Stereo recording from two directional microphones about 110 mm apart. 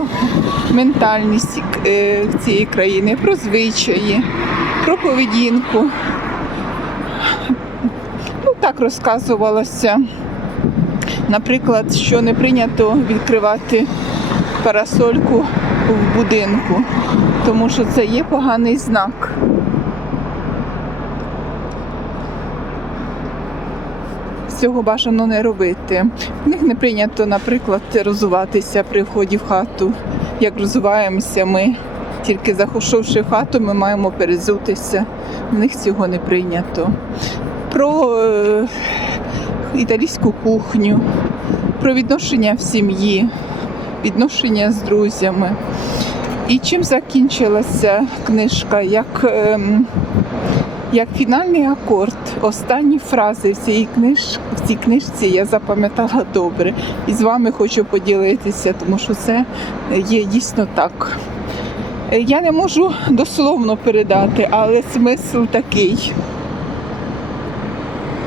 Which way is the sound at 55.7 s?
50° right (ahead or behind).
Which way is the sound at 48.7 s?
45° right (ahead or behind).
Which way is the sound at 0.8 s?
50° right (ahead or behind).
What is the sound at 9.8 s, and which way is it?
Speech, 55° right (ahead or behind).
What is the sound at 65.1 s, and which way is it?
Speech, 50° right (ahead or behind).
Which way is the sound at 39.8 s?
40° right (ahead or behind).